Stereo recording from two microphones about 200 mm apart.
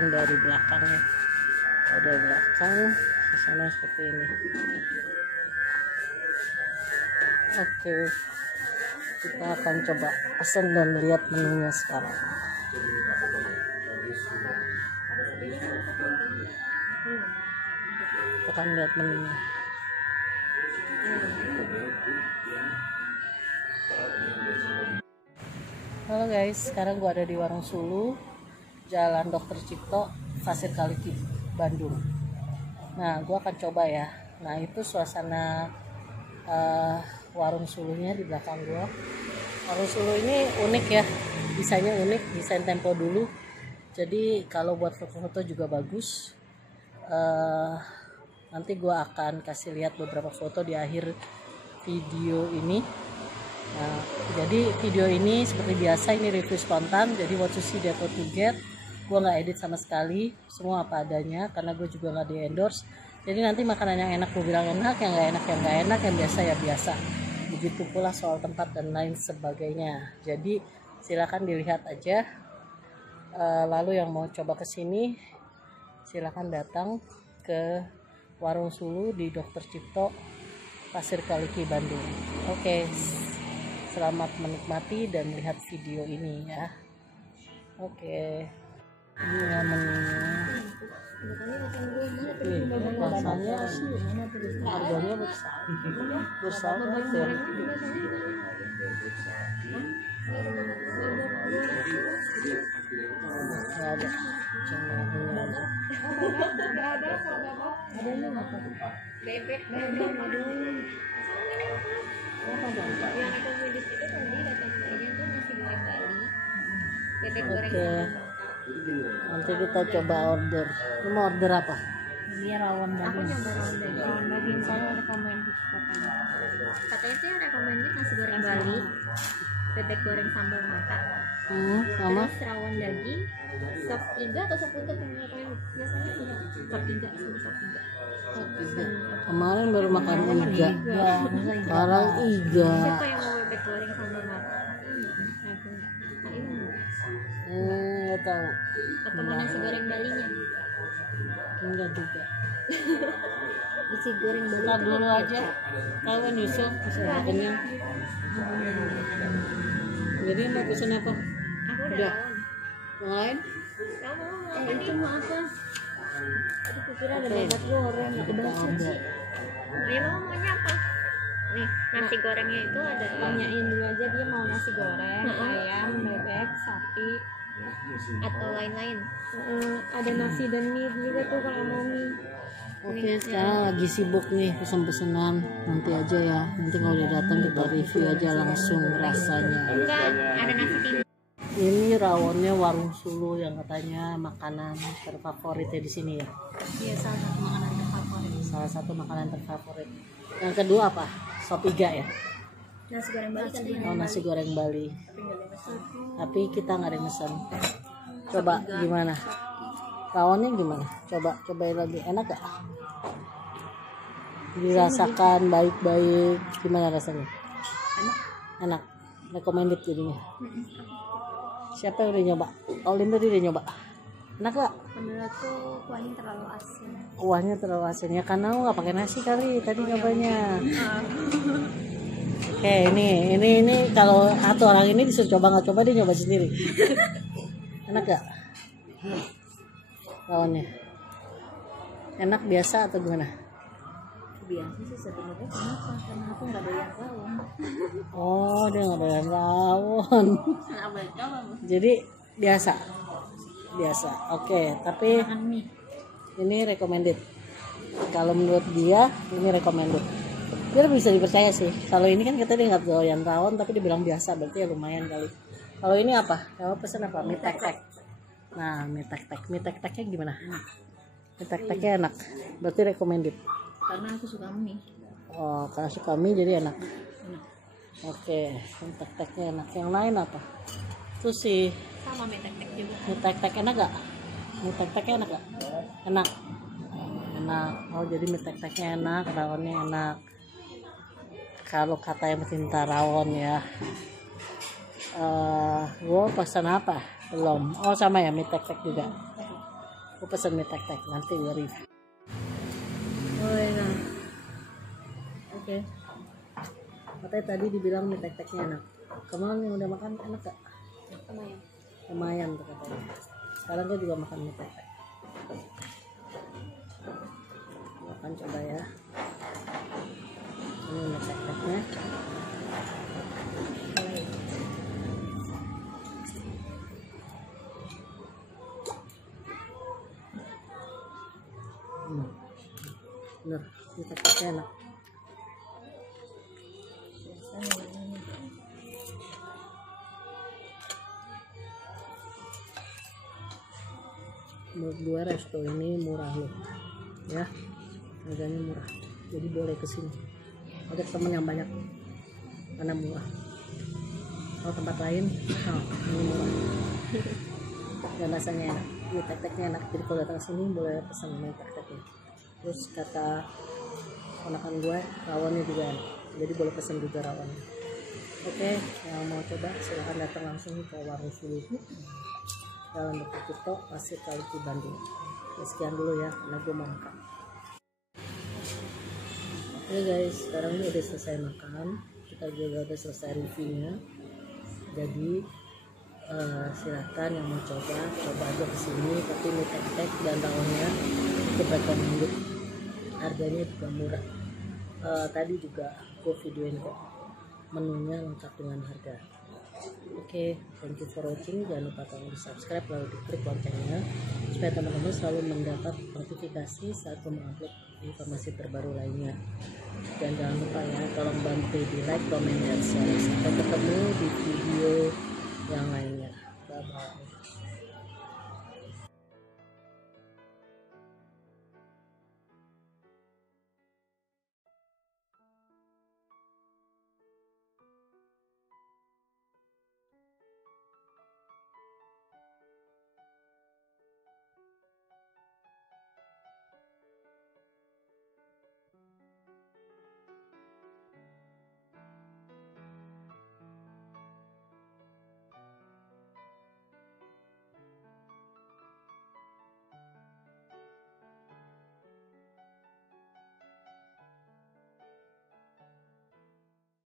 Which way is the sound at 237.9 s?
35° left (ahead or behind).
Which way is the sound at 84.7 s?
5° left (ahead or behind).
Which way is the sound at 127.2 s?
15° left (ahead or behind).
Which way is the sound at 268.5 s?
Centre (ahead or behind).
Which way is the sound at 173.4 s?
30° left (ahead or behind).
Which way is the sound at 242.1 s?
35° left (ahead or behind).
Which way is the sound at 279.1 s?
30° right (ahead or behind).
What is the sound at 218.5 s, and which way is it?
Speech, 25° left (ahead or behind).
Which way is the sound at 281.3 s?
25° right (ahead or behind).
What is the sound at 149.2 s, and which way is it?
Speech, 20° left (ahead or behind).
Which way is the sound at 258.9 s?
15° left (ahead or behind).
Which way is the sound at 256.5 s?
20° left (ahead or behind).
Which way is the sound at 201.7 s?
Centre (ahead or behind).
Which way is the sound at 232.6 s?
5° left (ahead or behind).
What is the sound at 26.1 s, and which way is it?
A woman's voice, centre (ahead or behind).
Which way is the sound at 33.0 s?
5° left (ahead or behind).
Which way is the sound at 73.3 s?
Centre (ahead or behind).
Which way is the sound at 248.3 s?
35° left (ahead or behind).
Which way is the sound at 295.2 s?
10° left (ahead or behind).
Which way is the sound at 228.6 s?
5° right (ahead or behind).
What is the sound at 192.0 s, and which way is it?
Speech, 5° right (ahead or behind).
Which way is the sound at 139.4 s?
20° left (ahead or behind).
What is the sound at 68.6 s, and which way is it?
A woman's voice, 5° right (ahead or behind).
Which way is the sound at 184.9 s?
25° left (ahead or behind).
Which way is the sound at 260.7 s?
15° left (ahead or behind).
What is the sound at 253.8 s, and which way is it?
A woman's voice, 25° left (ahead or behind).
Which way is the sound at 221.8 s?
25° left (ahead or behind).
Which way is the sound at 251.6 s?
35° left (ahead or behind).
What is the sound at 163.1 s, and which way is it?
A woman's voice, 35° left (ahead or behind).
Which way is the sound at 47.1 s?
Centre (ahead or behind).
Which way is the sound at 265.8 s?
20° left (ahead or behind).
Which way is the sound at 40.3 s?
Centre (ahead or behind).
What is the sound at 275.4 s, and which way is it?
Speech, 20° right (ahead or behind).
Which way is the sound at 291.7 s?
5° left (ahead or behind).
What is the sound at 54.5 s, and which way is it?
A woman's voice, centre (ahead or behind).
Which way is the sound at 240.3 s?
35° left (ahead or behind).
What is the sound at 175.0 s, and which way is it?
Speech, 25° left (ahead or behind).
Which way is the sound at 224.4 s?
10° right (ahead or behind).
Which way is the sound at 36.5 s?
20° left (ahead or behind).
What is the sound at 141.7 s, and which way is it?
Speech, 15° left (ahead or behind).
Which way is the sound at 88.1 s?
5° left (ahead or behind).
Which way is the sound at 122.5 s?
40° right (ahead or behind).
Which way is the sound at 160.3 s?
35° left (ahead or behind).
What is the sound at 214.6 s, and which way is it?
Speech, 20° left (ahead or behind).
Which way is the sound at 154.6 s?
35° left (ahead or behind).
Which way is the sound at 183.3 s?
40° left (ahead or behind).